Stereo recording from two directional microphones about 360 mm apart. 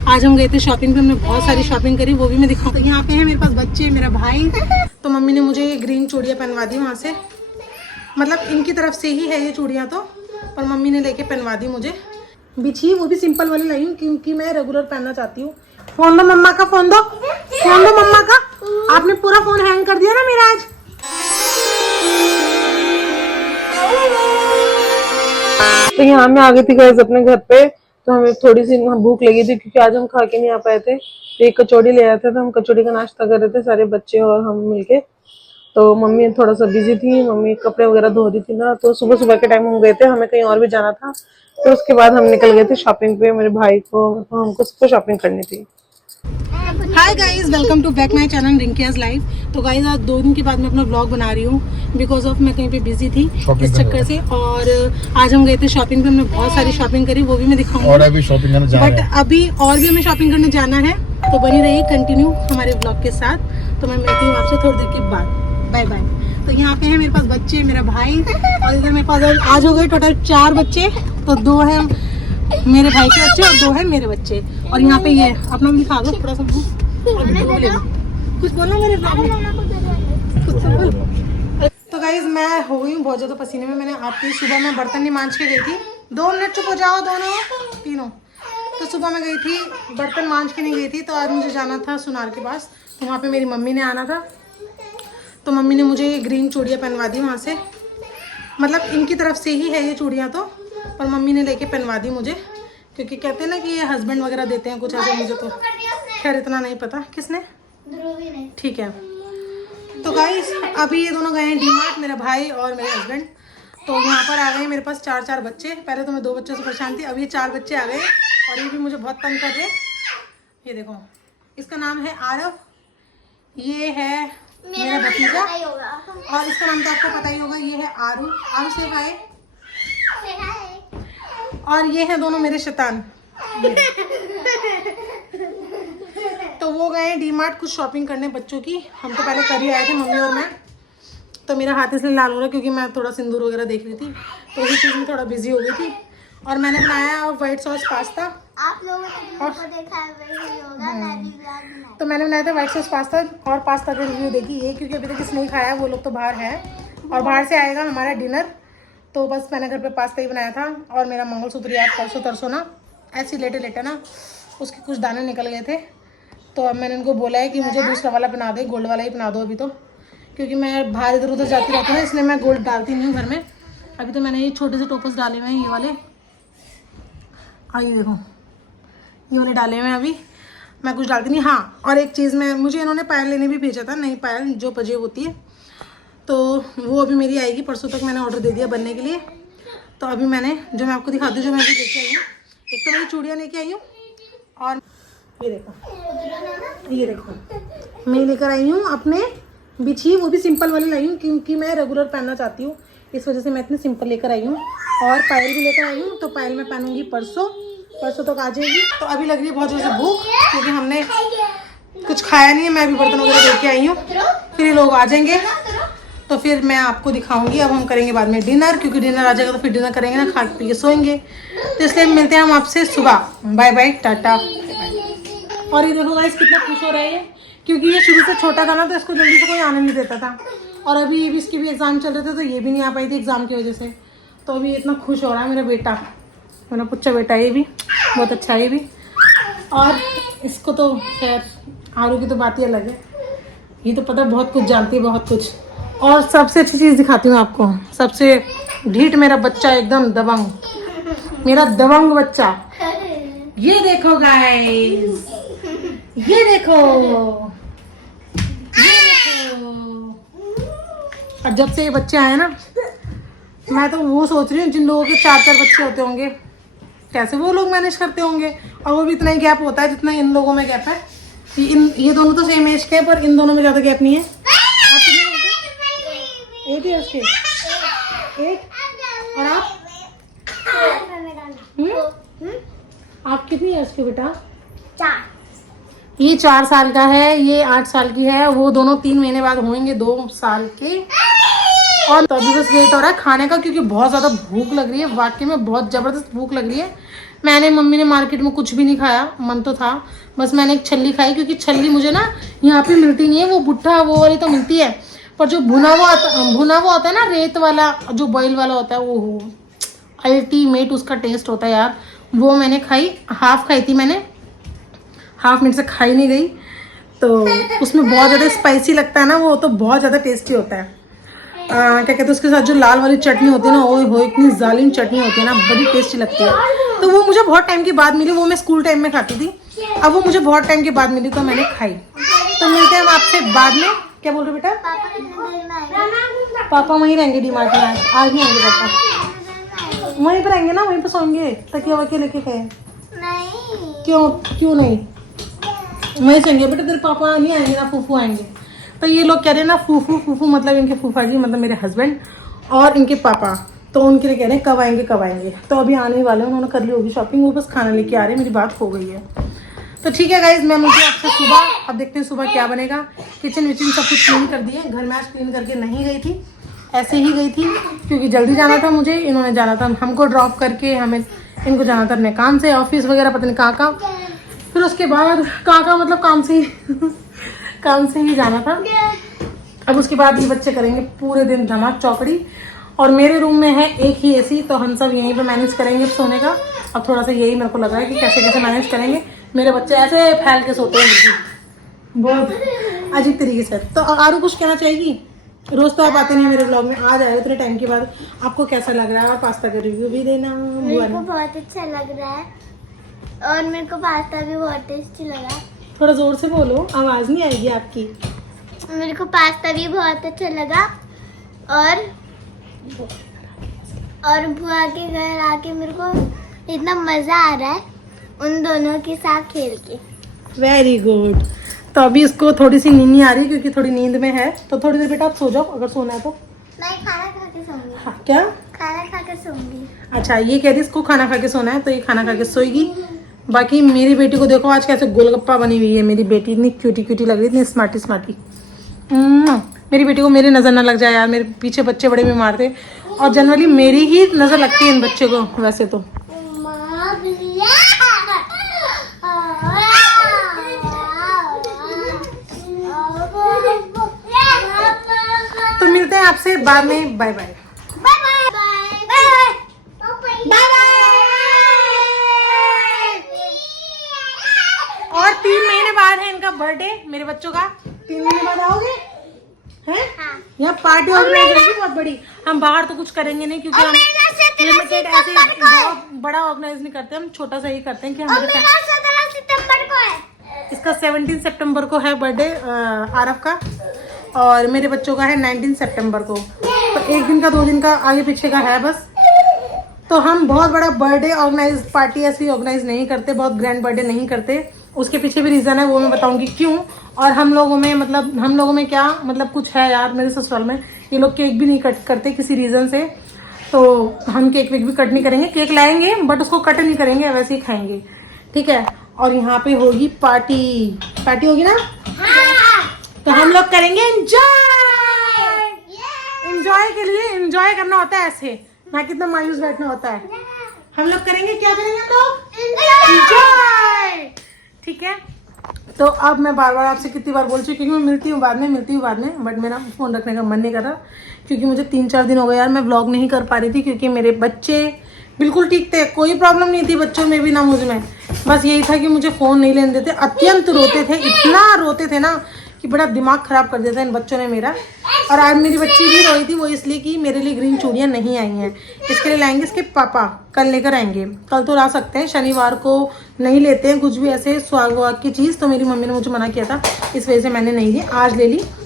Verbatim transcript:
आज हम गए थे शॉपिंग पे, हमने बहुत सारी शॉपिंग करी, वो भी मैं दिखाऊँ। तो यहाँ पे है मेरे पास बच्चे, मेरा भाई। तो मम्मी ने मुझे ये ग्रीन चूड़ियाँ पहनवा दी वहाँ से, मतलब इनकी तरफ से ही है ये चूड़ियाँ तो, पर मम्मी ने लेके पहनवा दी मुझे। बिछी वो भी सिंपल वाली लाई हूँ क्योंकि मैं रेगुलर पहनना चाहती हूँ। फोन दो मम्मा का, फोन दो, फोन दो मम्मा का। आपने पूरा फोन हैंग कर दिया ना मेरा आज। तो यहाँ मैं आ गई थी गाइस अपने घर पे, तो हमें थोड़ी सी भूख लगी थी क्योंकि आज हम खा के नहीं आ पाए थे। तो एक कचौड़ी ले आए थे, तो हम कचौड़ी का नाश्ता कर रहे थे सारे बच्चे और हम मिलके। तो मम्मी थोड़ा सा बिजी थी, मम्मी कपड़े वगैरह धो रही थी ना, तो सुबह सुबह के टाइम हम गए थे, हमें कहीं और भी जाना था। तो उसके बाद हम निकल गए थे शॉपिंग पे, मेरे भाई को, हमको सबको शॉपिंग करनी थी। Hi guys, welcome to back my channel Rinky's life. तो गाइज आज दो दिन के बाद मैं अपना ब्लॉग बना रही हूँ बिकॉज ऑफ मैं कहीं पे बिजी थी इस चक्कर से। और आज हम गए थे शॉपिंग पे, हमने बहुत सारी शॉपिंग करी, वो भी मैं दिखाऊंगी। और अभी शॉपिंग करने जा रहे हैं, बट अभी और भी हमें शॉपिंग करने जाना है, तो बनी रही कंटिन्यू हमारे ब्लॉग के साथ। तो मैं मिलती हूँ आपसे थोड़ी देर के बाद, बाय बाय। तो यहाँ पे है मेरे पास बच्चे, मेरा भाई, और इधर मेरे पास आज हो गए टोटल चार बच्चे। तो दो है मेरे भाई के बच्चे और दो है मेरे बच्चे। और यहाँ पे ये अपना भी दिखा दो थोड़ा सा, कुछ बोलना मेरे ब्लॉग में, कुछ तो बोल। तो गाइज मैं हो गई हूँ बहुत ज़्यादा पसीने में। मैंने आपकी सुबह में बर्तन नहीं मांज के गई थी, दो मिनट चुप हो जाओ दोनों तीनों। तो सुबह मैं गई थी, बर्तन मांज के नहीं गई थी। तो आज मुझे जाना था सुनार के पास, तो वहाँ पे मेरी मम्मी ने आना था। तो मम्मी ने मुझे ये ग्रीन चूड़ियाँ पहनवा दी वहाँ से, मतलब इनकी तरफ से ही है ये चूड़ियाँ तो, पर मम्मी ने लेके पहनवा दी मुझे क्योंकि कहते हैं ना कि ये हस्बैंड वगैरह देते हैं कुछ ऐसे। मुझे तो खैर इतना नहीं पता किसने, ठीक है। तो गाइस अभी ये दोनों गए हैं डीमार्ट, मेरा भाई और मेरे हस्बैंड। तो यहाँ पर आ गए मेरे पास चार चार बच्चे। पहले तो मैं दो बच्चों से परेशान थी, अभी ये चार बच्चे आ गए और ये भी मुझे बहुत तंग कर रहे हैं। ये देखो, इसका नाम है आरव, ये है मेरा भतीजा, और इसका नाम तो आपको पता ही होगा, ये है आरू। आरू से भाई, और ये है दोनों मेरे शैतान। तो वो गए डीमार्ट कुछ शॉपिंग करने बच्चों की, हम तो पहले कर ही आए थे मम्मी और मैं। तो मेरा हाथ इसलिए लाल हो रहा है क्योंकि मैं थोड़ा सिंदूर वगैरह देख रही थी, तो उसी चीज़ में थोड़ा बिजी हो गई थी। और मैंने बनाया वाइट सॉस पास्ता। आप लोगों ने और... देखा है वही होगा, मैं भी बनाया। तो मैंने बनाया था वाइट सॉस पास्ता, और पास्ता का रिव्यू देखिए क्योंकि अभी तक किसी नहीं खाया, वो लोग तो बाहर है और बाहर से आएगा हमारा डिनर। तो बस मैंने घर पे पास्ता ही बनाया था। और मेरा मंगलसूत्र यार परसों तरसों ना ऐसे लेटे लेटे ना उसके कुछ दाने निकल गए थे। तो अब मैंने उनको बोला है कि मुझे दूसरा वाला बना दो, गोल्ड वाला ही बना दो अभी तो, क्योंकि मैं बाहर इधर उधर जाती रहती हूँ ना, इसलिए मैं गोल्ड डालती नहीं हूँ घर में। अभी तो मैंने ये छोटे से टोपस डाले हुए हैं, ये वाले, आइए देखो ये वाले डाले हुए हैं। अभी मैं कुछ डालती नहीं। हाँ, और एक चीज़ मैं मुझे इन्होंने पायल लेने भी भेजा था, नई पायल जो पजेब होती है, तो वो अभी मेरी आएगी परसों तक। मैंने ऑर्डर दे दिया बनने के लिए। तो अभी मैंने जो मैं आपको दिखाती हूँ, जो मैं अभी लेके आई हूँ, एक तो मेरी चूड़ियाँ लेके आई हूँ, और ये देखो ये देखो मैं लेकर आई हूँ अपने बिछी, वो भी सिंपल वाली लाई हूँ क्योंकि मैं रेगुलर पहनना चाहती हूँ, इस वजह से मैं इतने सिंपल लेकर आई हूँ। और पायल भी लेकर आई हूँ, तो पायल मैं पहनूंगी परसों, परसों तक आ जाएगी। तो अभी लग रही है बहुत ज़ोर से भूख क्योंकि हमने कुछ खाया नहीं है। मैं अभी बर्तन वगैरह लेके आई हूँ, फिर ये लोग आ जाएंगे तो फिर मैं आपको दिखाऊंगी। अब हम करेंगे बाद में डिनर, क्योंकि डिनर आ जाएगा तो फिर डिनर करेंगे ना, खा पी के सोएंगे। तो इसलिए मिलते हैं हम आपसे सुबह। Bye bye, Tata. और ये देखो गाइस कितना खुश हो रहा है, क्योंकि ये शुरू से छोटा था ना, तो इसको जल्दी से कोई आने नहीं देता था। और अभी ये भी इसके भी एग्ज़ाम चल रहे थे, तो ये भी नहीं आ पाई थी एग्ज़ाम की वजह से। तो अभी इतना खुश हो रहा है मेरा बेटा, मेरा पुच्चा बेटा, ये भी बहुत अच्छा है ये भी। और इसको तो खैर आरू की तो बात ही अलग है, ये तो पता बहुत कुछ जानती है, बहुत कुछ। और सबसे अच्छी चीज़ दिखाती हूँ आपको, सबसे ढीठ मेरा बच्चा, एकदम दबंग, मेरा दबंग बच्चा। ये देखो गाइस, ये देखो ये देखो। और जब से ये बच्चे आए ना, मैं तो वो सोच रही हूँ जिन लोगों के चार चार बच्चे होते होंगे कैसे वो लोग मैनेज करते होंगे। और वो भी इतना ही गैप होता है जितना इन लोगों में गैप है। इन ये दोनों तो सेम एज के हैं, पर इन दोनों में ज़्यादा गैप नहीं है। आप कितने बोलते? एट ईयर्स के, एट। और आप हुँ? हुँ? आप कितनी ईयर्स के बेटा? चार। ये चार साल का है, ये आठ साल की है, वो दोनों तीन महीने बाद होंगे दो साल के। और तो अभी बस वेट हो रहा है खाने का, क्योंकि बहुत ज़्यादा भूख लग रही है, वाकई में बहुत ज़बरदस्त भूख लग रही है। मैंने मम्मी ने मार्केट में कुछ भी नहीं खाया, मन तो था, बस मैंने एक छल्ली खाई, क्योंकि छल्ली मुझे ना यहाँ पे मिलती नहीं है, वो बुट्ठा वो वाली तो मिलती है, पर जो भुना वो आता भुना वो होता है ना रेत वाला, जो बॉयल वाला होता है, वो अल्टीमेट उसका टेस्ट होता है यार। वो मैंने खाई, हाफ खाई थी मैंने, हाफ मिनट से खाई नहीं गई, तो उसमें बहुत ज़्यादा स्पाइसी लगता है ना, वो तो बहुत ज़्यादा टेस्टी होता है। आ, क्या कहते हैं उसके साथ जो लाल वाली चटनी होती है ना, ओए हो इतनी जालिम चटनी होती है ना, बड़ी टेस्टी लगती है। तो वो मुझे बहुत टाइम के बाद मिली, वो मैं स्कूल टाइम में खाती थी, अब वो मुझे बहुत टाइम के बाद मिली तो मैंने खाई। तो मिलते हैं हम आपसे बाद में। क्या बोल रहे बेटा? पापा वहीं रहेंगे डी मार्ट में, आज आज नहीं आएंगे पापा, वहीं पर रहेंगे ना, वहीं पर सोएंगे, तकिया वकिया लेके गए। क्यों क्यों नहीं वहीं सोएंगे बेटा, तेरे पापा नहीं आएंगे ना, फूफू आएंगे। तो ये लोग कह रहे हैं ना फूफू फूफू मतलब इनके फूफा जी, मतलब मेरे हस्बैंड और इनके पापा, तो उनके लिए कह रहे हैं कब आएंगे कब आएंगे। तो अभी आने वाले हैं, उन्होंने कर ली होगी शॉपिंग, वो बस खाना लेके आ रहे हैं, मेरी बात हो गई है। तो ठीक है गाइज, मैं मुझे आपसे सुबह, अब देखते हैं सुबह क्या बनेगा। किचन विचन सब कुछ क्लीन कर दिए, घर में आज क्लीन करके नहीं गई थी, ऐसे ही गई थी क्योंकि जल्दी जाना था मुझे, इन्होंने जाना था हमको ड्रॉप करके, हमें इनको जाना था अपने काम से, ऑफिस वगैरह पता नहीं कहाँ कहाँ, फिर उसके बाद कहाँ कहाँ मतलब काम से ही काम से ही जाना था। अब उसके बाद ये बच्चे करेंगे पूरे दिन धमाक चौकड़ी, और मेरे रूम में है एक ही एसी, तो हम सब यहीं पे मैनेज करेंगे सोने का। अब थोड़ा सा यही मेरे को लग रहा है कि कैसे कैसे मैनेज करेंगे, मेरे बच्चे ऐसे फैल के सोते हैं बहुत अजीब तरीके से। तो आरू कुछ कहना चाहेगी? रोज तो आप आते नहीं मेरे ब्लॉग में, आज आए उतने टाइम के बाद, आपको कैसा लग रहा है? और पास्ता का रिव्यू भी देना। मेरे को बहुत अच्छा लग रहा है और मेरे को पास्ता भी बहुत टेस्टी लगा। थोड़ा जोर से बोलो, आवाज नहीं आएगी आपकी। मेरे को पास्ता भी बहुत अच्छा लगा और और बुआ के घर आके मेरे को इतना मजा आ रहा है उन दोनों के साथ खेल के। Very good. तो अभी इसको थोड़ी सी नींद नहीं आ रही क्योंकि थोड़ी नींद में है, तो थोड़ी देर बेटा आप सो जाओ अगर सोना है तो। मैं खाना खा के सोऊंगी। हाँ, क्या खाना खा के सोऊंगी? अच्छा, ये कह रही इसको खाना खा के सोना है तो ये खाना खा के सोएगी। बाकी मेरी बेटी को देखो आज कैसे गोलगप्पा बनी हुई है, मेरी बेटी इतनी क्यूटी क्यूटी लग रही है, इतनी स्मार्टी स्मार्टी। मेरी बेटी को मेरी नज़र ना लग जाए यार, मेरे पीछे बच्चे बड़े बीमार थे और जनरली मेरी ही नज़र लगती है इन बच्चे को वैसे तो। तो मिलते हैं आपसे बाद में, बाय बाय। और तीन महीने बाद है इनका बर्थडे, मेरे बच्चों का। तीन महीने बाद आओगे हैं? हाँ। यहाँ पार्टी ऑर्गेनाइज होगी बहुत बड़ी। हम बाहर तो कुछ करेंगे नहीं क्योंकि हम लिमिटेड ऐसे बड़ा ऑर्गेनाइज नहीं करते, हम छोटा सा ही करते हैं कि हमारे सितंबर को है। इसका सत्रह सितंबर को है बर्थडे आरफ का और मेरे बच्चों का है उन्नीस सितंबर को, तो एक दिन का दो दिन का आगे पीछे का है बस। तो हम बहुत बड़ा बर्थडे ऑर्गेनाइज पार्टी ऐसी ऑर्गेनाइज नहीं करते, बहुत ग्रैंड बर्थडे नहीं करते। उसके पीछे भी रीज़न है, वो मैं बताऊंगी क्यों। और हम लोगों में मतलब हम लोगों में क्या मतलब कुछ है यार, मेरे ससुराल में ये लोग केक भी नहीं कट करते किसी रीज़न से, तो हम केक वेक भी कट नहीं करेंगे। केक लाएंगे बट उसको कट नहीं करेंगे, वैसे ही खाएंगे, ठीक है। और यहाँ पे होगी पार्टी, पार्टी होगी ना, तो हम लोग करेंगे एंजॉय। एंजॉय के लिए एंजॉय करना होता है ऐसे, ना कितना मायूस बैठना होता है। हम लोग करेंगे, क्या करेंगे हम लोग? एंजॉय, ठीक है। तो अब मैं बार बार आपसे कितनी बार बोल चुकी हूँ, मैं मिलती हूँ बाद में मिलती हूँ बाद में बट मेरा फ़ोन रखने का मन नहीं कर रहा क्योंकि मुझे तीन चार दिन हो गए यार मैं व्लॉग नहीं कर पा रही थी क्योंकि मेरे बच्चे बिल्कुल ठीक थे, कोई प्रॉब्लम नहीं थी बच्चों में भी ना मुझ में, बस यही था कि मुझे फ़ोन नहीं लेने देते। अत्यंत रोते थे, इतना रोते थे ना कि बड़ा दिमाग ख़राब कर दिया था इन बच्चों ने मेरा। और आज मेरी बच्ची भी रोई थी, वो इसलिए कि मेरे लिए ग्रीन चूड़ियाँ नहीं आई हैं, इसके लिए लाएंगे इसके पापा, कल लेकर आएंगे। कल तो ला सकते हैं, शनिवार को नहीं लेते हैं कुछ भी ऐसे स्वाग वाग की चीज़, तो मेरी मम्मी ने मुझे मना किया था, इस वजह से मैंने नहीं ली, आज ले ली।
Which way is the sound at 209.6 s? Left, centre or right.
Centre.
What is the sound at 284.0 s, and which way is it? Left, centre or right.
A woman's voice, centre.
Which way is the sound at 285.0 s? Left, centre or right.
Centre.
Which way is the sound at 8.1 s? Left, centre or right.
Centre.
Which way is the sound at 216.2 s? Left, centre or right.
Centre.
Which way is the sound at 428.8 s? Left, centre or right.
Centre.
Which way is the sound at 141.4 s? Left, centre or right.
Centre.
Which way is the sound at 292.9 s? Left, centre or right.
Centre.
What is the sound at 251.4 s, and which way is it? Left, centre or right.
Speech, centre.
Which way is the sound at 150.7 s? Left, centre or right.
Centre.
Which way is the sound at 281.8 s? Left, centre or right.
Centre.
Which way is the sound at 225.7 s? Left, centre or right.
Centre.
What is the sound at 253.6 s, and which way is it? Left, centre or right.
A woman's voice, right.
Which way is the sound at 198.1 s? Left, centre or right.
Centre.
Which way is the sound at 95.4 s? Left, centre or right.
Centre.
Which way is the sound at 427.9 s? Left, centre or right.
Centre.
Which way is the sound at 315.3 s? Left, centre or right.
Centre.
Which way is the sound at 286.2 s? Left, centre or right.
Centre.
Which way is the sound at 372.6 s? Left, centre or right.
Centre.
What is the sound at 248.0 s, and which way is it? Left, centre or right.
A woman's voice, centre.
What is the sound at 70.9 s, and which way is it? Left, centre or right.
A woman's voice, centre.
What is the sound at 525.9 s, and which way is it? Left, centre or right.
A woman's voice, centre.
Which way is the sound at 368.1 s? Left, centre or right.
Centre.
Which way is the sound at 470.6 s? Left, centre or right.
Centre.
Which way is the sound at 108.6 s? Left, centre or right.
Centre.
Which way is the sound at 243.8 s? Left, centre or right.
Centre.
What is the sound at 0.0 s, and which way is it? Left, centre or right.
A child's voice, centre.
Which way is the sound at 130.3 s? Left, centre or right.
Centre.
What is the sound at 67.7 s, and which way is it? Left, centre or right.
A woman's voice, left.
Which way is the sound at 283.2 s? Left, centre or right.
Centre.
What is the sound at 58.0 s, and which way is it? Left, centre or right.
Speech, right.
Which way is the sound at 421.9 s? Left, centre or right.
Centre.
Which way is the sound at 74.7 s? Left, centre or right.
Centre.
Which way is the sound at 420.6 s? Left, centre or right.
Centre.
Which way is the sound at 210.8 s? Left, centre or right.
Centre.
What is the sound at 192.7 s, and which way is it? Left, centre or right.
A child's voice, centre.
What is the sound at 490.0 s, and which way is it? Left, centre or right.
A woman's voice, centre.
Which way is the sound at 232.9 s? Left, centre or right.
Centre.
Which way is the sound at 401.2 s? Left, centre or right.
Centre.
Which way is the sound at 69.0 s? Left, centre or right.
Centre.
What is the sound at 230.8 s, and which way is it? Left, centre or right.
Speech, centre.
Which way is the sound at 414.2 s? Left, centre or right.
Centre.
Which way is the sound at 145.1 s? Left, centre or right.
Centre.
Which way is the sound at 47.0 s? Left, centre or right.
Centre.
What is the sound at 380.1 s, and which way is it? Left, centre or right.
A woman's voice, centre.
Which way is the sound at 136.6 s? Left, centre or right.
Centre.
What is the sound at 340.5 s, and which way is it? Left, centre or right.
A woman's voice, centre.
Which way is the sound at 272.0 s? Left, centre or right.
Centre.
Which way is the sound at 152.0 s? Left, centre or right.
Centre.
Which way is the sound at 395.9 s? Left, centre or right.
Centre.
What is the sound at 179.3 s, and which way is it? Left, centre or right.
A woman's voice, centre.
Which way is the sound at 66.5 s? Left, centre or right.
Centre.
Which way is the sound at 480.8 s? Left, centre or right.
Centre.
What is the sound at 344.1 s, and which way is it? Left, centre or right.
Speech, centre.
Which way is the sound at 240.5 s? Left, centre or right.
Centre.